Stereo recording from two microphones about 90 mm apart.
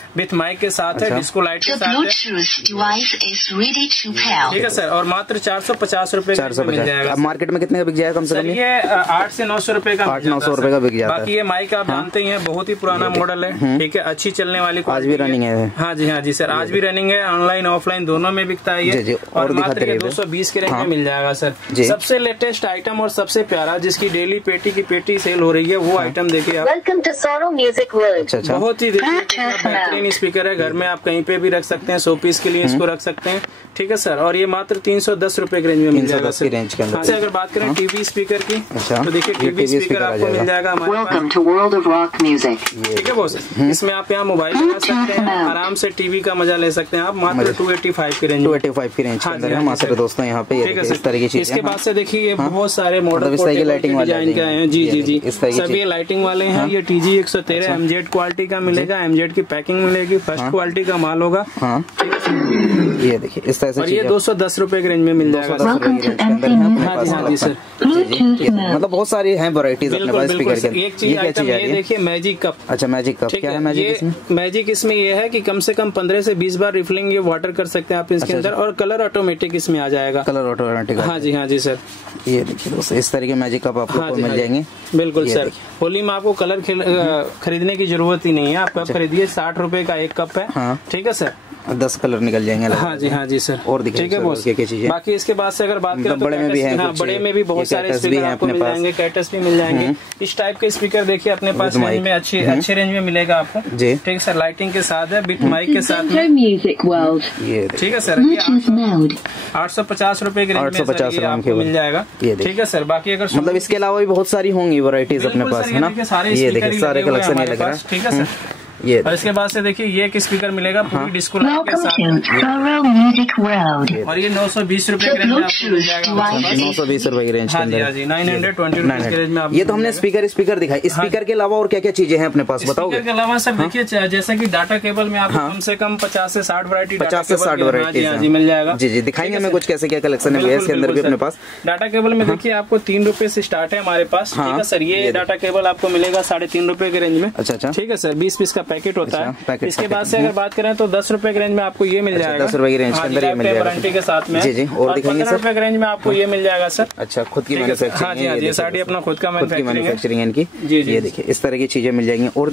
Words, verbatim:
With mic के साथ है, डिस्को लाइट के साथ है। ठीक है सर, और मात्र चार सौ पचास रूपये चार सौ मिल जाएगा। मार्केट में कितने का बिक जाएगा कम से कम? ये आठ से नौ सौ रूपये का आठ नौ सौ रूपये का बिक जाता है। बाकी ये माइक आप जानते ही हैं, बहुत ही पुराना मॉडल है। ठीक है, अच्छी चलने वाली, आज भी रनिंग है। हाँ जी, हाँ जी सर, आज भी रनिंग है, ऑनलाइन ऑफलाइन दोनों में बिकता है ये। और मात्र दो सौ बीस के रेंज में मिल जाएगा सर। सबसे लेटेस्ट आइटम और सबसे प्यारा, जिसकी डेली पेटी की पेटी सेल हो रही है, वो आइटम देखिए आप। बहुत ही बेहतरीन स्पीकर है, घर में आप कहीं पे भी रख सकते हैं, शो पीस के लिए इसको रख सकते हैं। ठीक है सर, और ये मात्र तीन सौ दस रूपये के रेंज में मिल जाएगा सर। रेंज के अंदर अगर बात करें टीवी स्पीकर की, तो देखिए टीवी स्पीकर आपको मिल जाएगा हमारे पास। ठीक है बॉस, इसमें आप यहाँ मोबाइल लगा सकते हैं, आराम से टीवी का मजा ले सकते हैं आप, मात्र टू एटी फाइव की रेंज, टू एटी फाइव की रेंज के अंदर है मात्र दोस्तों यहाँ पे। ठीक है इस तरह की चीज। इसके बाद से देखिए ये बहुत सारे मॉडल लाइटिंग डिजाइन के हैं। जी जी जी, सभी लाइटिंग वाले हैं। ये टीजी एक सौ तेरह एमजेड क्वालिटी का मिलेगा, एमजेड की पैकिंग मिलेगी, फर्स्ट क्वालिटी का माल होगा। ये देखिए इस तरह से, और ये दो सौ दस रूपये के रेंज में मिल जाएगा। हाँ जी सर, मतलब बहुत सारी हैं वैरायटीज अपने पास स्पीकर के। एक चीज आइटम ये देखिए, मैजिक कप। अच्छा मैजिक कप, क्या है मैजिक इसमें? मैजिक इसमें ये है कि कम से कम पंद्रह से बीस बार रिफिलिंग ये वाटर कर सकते हैं आप इसके अंदर, और कलर ऑटोमेटिक इसमें आ जाएगा। कलर ऑटोमेटिक, हाँ जी हाँ जी सर। ये देखिए दोस्तों, इस तरह के मैजिक कप आपको मिल जाएंगे। बिल्कुल सर, होली में आपको कलर खरीदने की जरूरत ही नहीं है, आप कप खरीदिए, साठ रूपये का एक कप है। ठीक है सर, दस कलर निकल जाएंगे। हाँ जी हाँ जी सर, और ठीक है बॉस। बाकी इसके बाद से अगर बात करें तो बड़े में भी है, हाँ, बड़े में भी बहुत सारे स्पीकर आपको मिल जाएंगे, कैटस भी मिल जाएंगे। इस टाइप के स्पीकर देखिए अपने पास रेंज में अच्छी अच्छे रेंज में मिलेगा आपको। ठीक है सर, लाइटिंग के साथ है, बिट माइक के साथ में। ठीक है सर, आठ सौ पचास रूपये की रेंज में आपको मिल जाएगा। ठीक है सर, बाकी अगर मतलब इसके अलावा भी बहुत सारी होंगी वैरायटीज अपने पास, है ना। ये देखिए सारे कलेक्शन ये लग रहा है। ठीक है सर, ये और इसके बाद से देखिए ये एक स्पीकर मिलेगा पूरी डिस्को लाइट के साथ, और ये नौ सौ बीस रूपये की रेंज में आपको मिल जाएगा। नौ सौ बीस रूपये की रेंज के अंदर, नाइन हंड्रेड ट्वेंटी रुपीज की रेंज में आप। ये तो हमने स्पीकर स्पीकर दिखाई, स्पीकर के अलावा और क्या क्या चीजें हैं अपने पास बताओगे? स्पीकर के अलावा सर देखिए, जैसा कि डाटा केबल में आपको कम से कम पचास से साठ वैरायटी पचास से साठ वैरायटी मिल जाएगा। जी जी, दिखाएंगे हमें कुछ कैसे क्या कलेक्शन है इसके अंदर भी अपने पास। डाटा केबल में देखिए आपको तीन रूपये से स्टार्ट है हमारे पास। ठीक है सर, ये डाटा केबल आपको मिलेगा साढ़े तीन रूपये के रेंज में। अच्छा अच्छा, ठीक है सर, बीस पीस का पैकेट होता है। इसके बाद से अगर बात करें तो दस रुपए के रेंज में आपको ये मिल जाएगा। दस रुपए की रेंज के अंदर ये मिल जाएगा वारंटी के साथ में। जी जी, और दिखाएंगे सर। रुपए के रेंज में आपको ये मिल जाएगा सर। अच्छा, खुद की मैन्युफैक्चरिंग है। हाँ जी, ये साड़ी अपना खुद का मैन्युफैक्चरिंग है इनकी। जी जी, ये देखिए इस तरह की चीजें मिल जाएंगी। और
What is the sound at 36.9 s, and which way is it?
Speech, 50° left (ahead or behind).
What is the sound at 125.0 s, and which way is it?
Speech, 5° left (ahead or behind).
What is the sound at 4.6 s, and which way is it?
Speech, 30° left (ahead or behind).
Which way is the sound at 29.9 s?
35° left (ahead or behind).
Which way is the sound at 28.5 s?
30° left (ahead or behind).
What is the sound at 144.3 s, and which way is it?
Speech, centre (ahead or behind).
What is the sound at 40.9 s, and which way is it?
Speech, 5° left (ahead or behind).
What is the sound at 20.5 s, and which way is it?
Speech, 35° left (ahead or behind).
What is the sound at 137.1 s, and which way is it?
Speech, centre (ahead or behind).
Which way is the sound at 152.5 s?
5° left (ahead or behind).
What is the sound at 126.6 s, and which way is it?
Speech, 60° left (ahead or behind).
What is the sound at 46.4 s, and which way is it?
Speech, 35° left (ahead or behind).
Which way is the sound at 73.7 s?
55° left (ahead or behind).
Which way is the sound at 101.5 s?
20° left (ahead or behind).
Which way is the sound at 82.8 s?
30° left (ahead or behind).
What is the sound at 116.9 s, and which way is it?
Speech, 20° left (ahead or behind).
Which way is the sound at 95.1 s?
45° left (ahead or behind).